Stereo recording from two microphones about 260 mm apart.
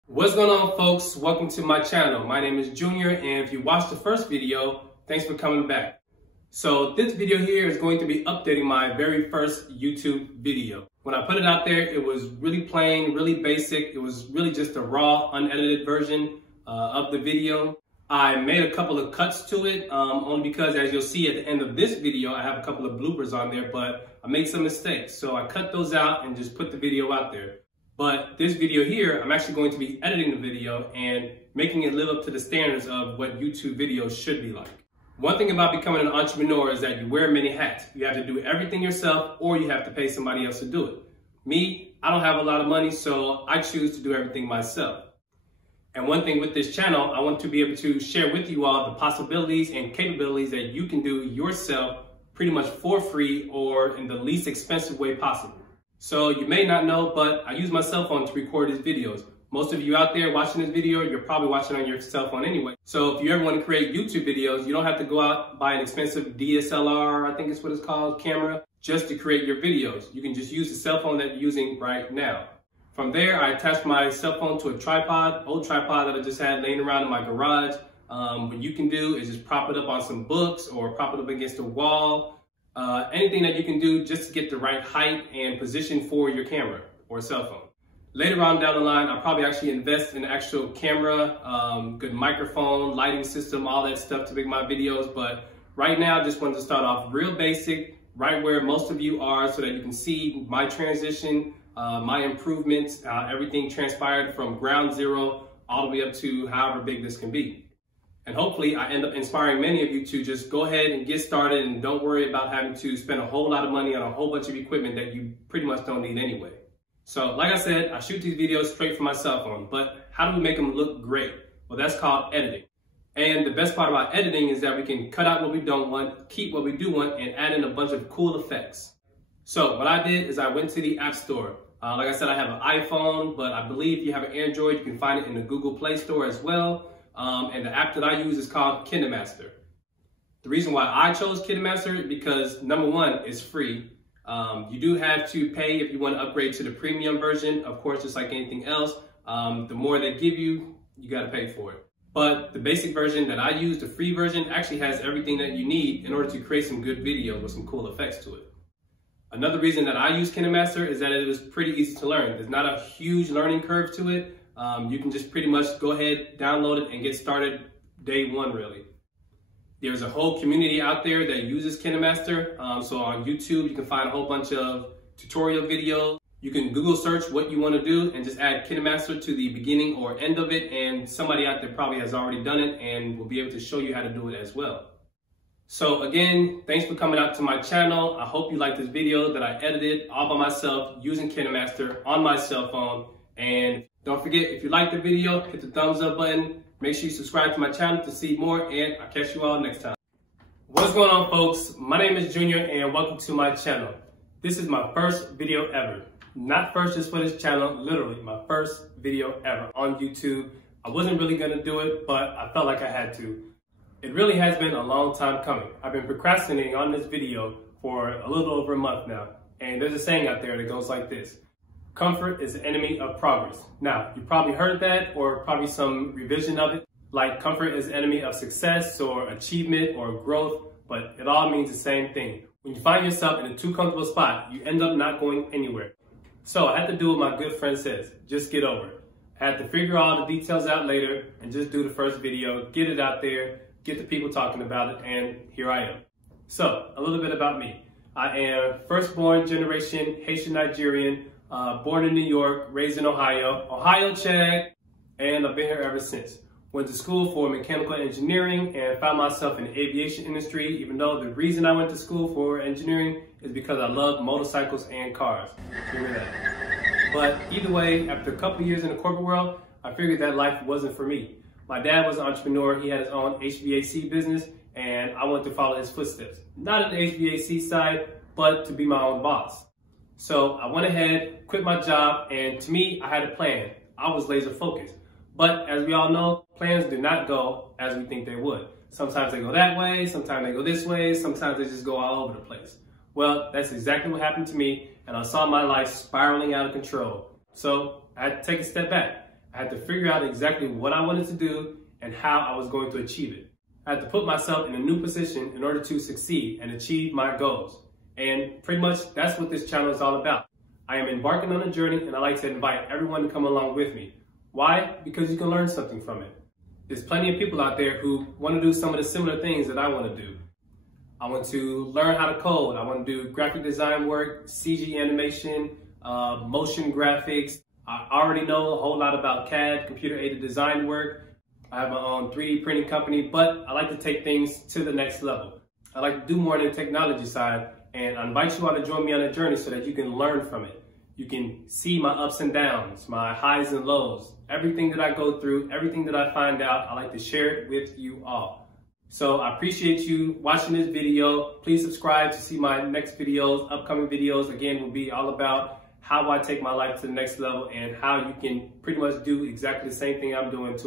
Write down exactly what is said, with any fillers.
What's going on, folks? Welcome to my channel. My name is Junior, and if you watched the first video, thanks for coming back. So this video here is going to be updating my very first YouTube video. When I put it out there, it was really plain, really basic. It was really just a raw, unedited version uh, of the video. I made a couple of cuts to it, um, only because, as you'll see at the end of this video, I have a couple of bloopers on there, but I made some mistakes. So I cut those out and just put the video out there. But this video here, I'm actually going to be editing the video and making it live up to the standards of what YouTube videos should be like. One thing about becoming an entrepreneur is that you wear many hats. You have to do everything yourself, or you have to pay somebody else to do it. Me, I don't have a lot of money, so I choose to do everything myself. And one thing with this channel, I want to be able to share with you all the possibilities and capabilities that you can do yourself pretty much for free or in the least expensive way possible. So you may not know, but I use my cell phone to record these videos. Most of you out there watching this video, you're probably watching on your cell phone anyway. So if you ever want to create YouTube videos, you don't have to go out and buy an expensive D S L R, I think it's what it's called, camera, just to create your videos. You can just use the cell phone that you're using right now. From there, I attached my cell phone to a tripod, old tripod that I just had laying around in my garage. Um, what you can do is just prop it up on some books or prop it up against a wall. Uh, anything that you can do just to get the right height and position for your camera or cell phone. Later on down the line, I'll probably actually invest in an actual camera, um, good microphone, lighting system, all that stuff to make my videos. But right now, I just wanted to start off real basic, right where most of you are, so that you can see my transition, uh, my improvements, uh, everything transpired from ground zero all the way up to however big this can be. And hopefully I end up inspiring many of you to just go ahead and get started and don't worry about having to spend a whole lot of money on a whole bunch of equipment that you pretty much don't need anyway. So like I said, I shoot these videos straight from my cell phone, but how do we make them look great? Well, that's called editing. And the best part about editing is that we can cut out what we don't want, keep what we do want, and add in a bunch of cool effects. So what I did is I went to the App Store. Uh, like I said, I have an iPhone, but I believe if you have an Android, you can find it in the Google Play Store as well. Um, and the app that I use is called KineMaster. The reason why I chose KineMaster is because, number one, it's free. Um, you do have to pay if you want to upgrade to the premium version. Of course, just like anything else, um, the more they give you, you got to pay for it. But the basic version that I use, the free version, actually has everything that you need in order to create some good videos with some cool effects to it. Another reason that I use KineMaster is that it is pretty easy to learn. There's not a huge learning curve to it. Um, you can just pretty much go ahead, download it, and get started day one, really. There's a whole community out there that uses KineMaster. Um, so on YouTube, you can find a whole bunch of tutorial videos. You can Google search what you want to do and just add KineMaster to the beginning or end of it, and somebody out there probably has already done it and will be able to show you how to do it as well. So again, thanks for coming out to my channel. I hope you like this video that I edited all by myself using KineMaster on my cell phone. And don't forget, if you like the video, hit the thumbs up button. Make sure you subscribe to my channel to see more, and I'll catch you all next time. What's going on, folks? My name is Junior, and welcome to my channel. This is my first video ever. Not first just for this channel, literally my first video ever on YouTube. I wasn't really gonna do it, but I felt like I had to. It really has been a long time coming. I've been procrastinating on this video for a little over a month now. And there's a saying out there that goes like this: comfort is the enemy of progress. Now, you probably heard that, or probably some revision of it, like comfort is the enemy of success or achievement or growth, but it all means the same thing. When you find yourself in a too comfortable spot, you end up not going anywhere. So I had to do what my good friend says: just get over it. I had to figure all the details out later and just do the first video, get it out there, get the people talking about it, and here I am. So, a little bit about me. I am first-born generation Haitian Nigerian, uh, born in New York, raised in Ohio, Ohio check, and I've been here ever since. Went to school for mechanical engineering and found myself in the aviation industry, even though the reason I went to school for engineering is because I love motorcycles and cars. Figure that. But either way, after a couple of years in the corporate world, I figured that life wasn't for me. My dad was an entrepreneur. He had his own H V A C business, and I wanted to follow his footsteps. Not on the H V A C side, but to be my own boss. So I went ahead, quit my job, and to me, I had a plan. I was laser focused. But as we all know, plans do not go as we think they would. Sometimes they go that way, sometimes they go this way, sometimes they just go all over the place. Well, that's exactly what happened to me, and I saw my life spiraling out of control. So I had to take a step back. I had to figure out exactly what I wanted to do and how I was going to achieve it. I had to put myself in a new position in order to succeed and achieve my goals. And pretty much that's what this channel is all about. I am embarking on a journey, and I like to invite everyone to come along with me. Why? Because you can learn something from it. There's plenty of people out there who want to do some of the similar things that I want to do. I want to learn how to code. I want to do graphic design work, C G animation, uh, motion graphics. I already know a whole lot about C A D, computer-aided design work. I have my own three D printing company, but I like to take things to the next level. I like to do more on the technology side, and I invite you all to join me on a journey so that you can learn from it. You can see my ups and downs, my highs and lows, everything that I go through, everything that I find out, I like to share it with you all. So I appreciate you watching this video. Please subscribe to see my next videos, upcoming videos. Again, will be all about how I take my life to the next level and how you can pretty much do exactly the same thing I'm doing to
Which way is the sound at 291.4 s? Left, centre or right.
Centre.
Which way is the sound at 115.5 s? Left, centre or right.
Centre.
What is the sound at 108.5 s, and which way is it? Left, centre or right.
Speech, centre.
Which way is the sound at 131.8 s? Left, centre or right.
Centre.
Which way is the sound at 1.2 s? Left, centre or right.
Centre.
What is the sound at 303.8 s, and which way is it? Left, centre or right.
A man's voice, centre.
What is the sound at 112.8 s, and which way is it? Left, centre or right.
A man's voice, centre.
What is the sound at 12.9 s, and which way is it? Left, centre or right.
Speech, centre.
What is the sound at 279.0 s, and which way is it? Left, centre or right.
Speech, centre.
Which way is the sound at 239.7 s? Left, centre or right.
Centre.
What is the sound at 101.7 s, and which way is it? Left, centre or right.
A man's voice, centre.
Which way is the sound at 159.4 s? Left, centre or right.
Centre.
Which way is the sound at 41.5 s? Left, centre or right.
Centre.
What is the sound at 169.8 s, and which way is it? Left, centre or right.
A man's voice, centre.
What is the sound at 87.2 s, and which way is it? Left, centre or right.
A man's voice, centre.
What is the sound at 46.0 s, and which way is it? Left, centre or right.
A man's voice, centre.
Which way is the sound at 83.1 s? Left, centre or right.
Centre.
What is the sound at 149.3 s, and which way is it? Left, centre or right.
Speech, centre.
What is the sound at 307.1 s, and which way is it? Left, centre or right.
A man's voice, centre.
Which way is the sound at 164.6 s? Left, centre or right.
Centre.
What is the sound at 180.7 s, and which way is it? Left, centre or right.
Speech, centre.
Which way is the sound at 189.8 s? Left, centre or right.
Centre.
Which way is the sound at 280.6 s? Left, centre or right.
Centre.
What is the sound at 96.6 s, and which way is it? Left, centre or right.
Speech, centre.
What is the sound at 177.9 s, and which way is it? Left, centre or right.
A man's voice, centre.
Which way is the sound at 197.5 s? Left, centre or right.
Centre.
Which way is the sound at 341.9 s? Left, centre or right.
Centre.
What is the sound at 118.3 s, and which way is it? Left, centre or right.
A man's voice, centre.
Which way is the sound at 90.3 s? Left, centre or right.
Centre.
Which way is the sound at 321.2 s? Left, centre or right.
Centre.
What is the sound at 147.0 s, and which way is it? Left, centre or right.
Speech, centre.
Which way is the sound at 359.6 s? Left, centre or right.
Centre.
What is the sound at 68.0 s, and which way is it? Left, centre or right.
A man's voice, centre.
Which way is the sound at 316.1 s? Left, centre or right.
Centre.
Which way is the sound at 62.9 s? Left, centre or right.
Centre.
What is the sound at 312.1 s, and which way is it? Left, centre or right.
A man's voice, centre.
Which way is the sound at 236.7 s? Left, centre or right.
Centre.